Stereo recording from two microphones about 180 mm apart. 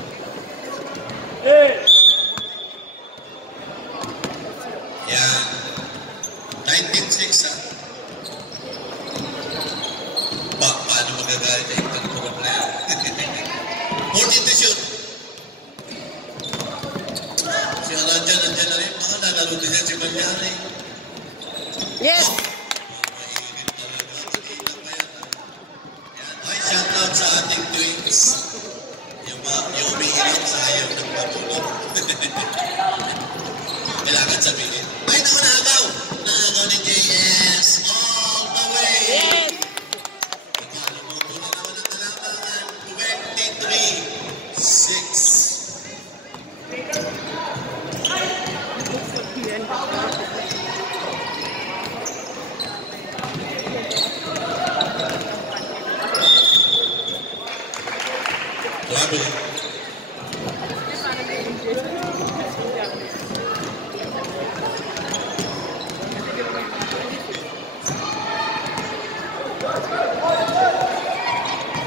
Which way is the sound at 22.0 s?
15° left (ahead or behind).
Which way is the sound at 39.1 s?
30° left (ahead or behind).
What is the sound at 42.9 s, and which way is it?
Music, 45° right (ahead or behind).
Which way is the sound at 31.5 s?
25° left (ahead or behind).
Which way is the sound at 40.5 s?
35° left (ahead or behind).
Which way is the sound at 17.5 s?
55° right (ahead or behind).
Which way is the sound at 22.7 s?
5° right (ahead or behind).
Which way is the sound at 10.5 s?
45° right (ahead or behind).